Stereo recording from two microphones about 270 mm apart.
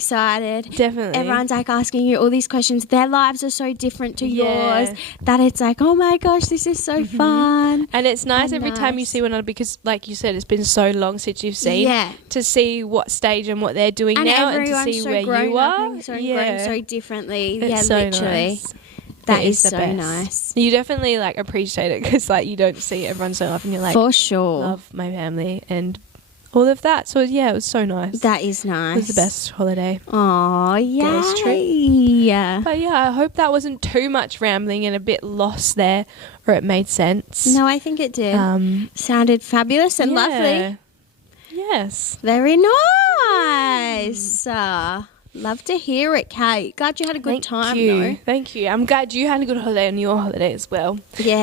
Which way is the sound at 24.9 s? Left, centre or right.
Centre.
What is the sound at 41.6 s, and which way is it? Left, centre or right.
A woman's voice, centre.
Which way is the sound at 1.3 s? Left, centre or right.
Centre.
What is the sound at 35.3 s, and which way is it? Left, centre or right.
A woman's voice, right.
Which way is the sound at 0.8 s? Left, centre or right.
Centre.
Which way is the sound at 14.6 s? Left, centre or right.
Centre.